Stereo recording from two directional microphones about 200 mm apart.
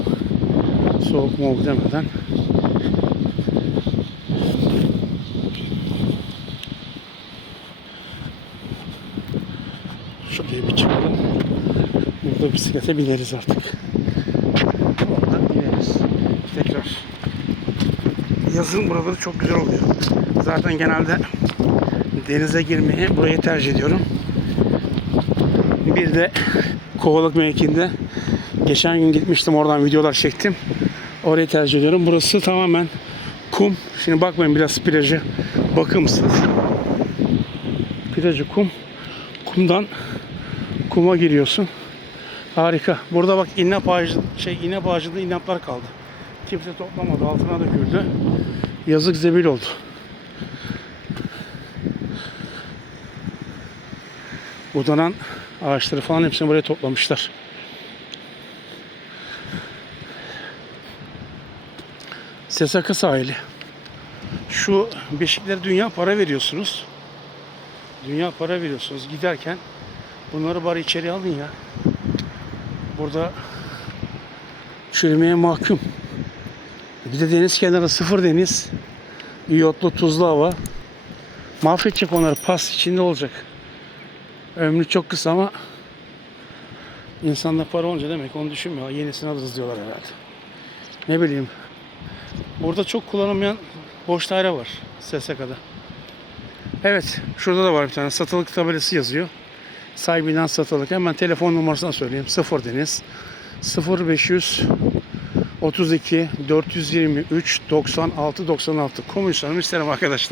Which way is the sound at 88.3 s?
5° left (ahead or behind).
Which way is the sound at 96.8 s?
15° left (ahead or behind).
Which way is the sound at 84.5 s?
10° left (ahead or behind).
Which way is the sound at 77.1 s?
25° left (ahead or behind).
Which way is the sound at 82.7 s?
10° left (ahead or behind).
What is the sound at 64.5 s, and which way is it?
Speech, 10° left (ahead or behind).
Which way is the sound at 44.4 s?
Centre (ahead or behind).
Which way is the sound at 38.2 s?
10° left (ahead or behind).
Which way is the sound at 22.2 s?
10° left (ahead or behind).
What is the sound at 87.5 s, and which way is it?
Speech, 5° left (ahead or behind).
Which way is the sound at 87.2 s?
25° left (ahead or behind).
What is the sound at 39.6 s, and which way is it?
Speech, 35° left (ahead or behind).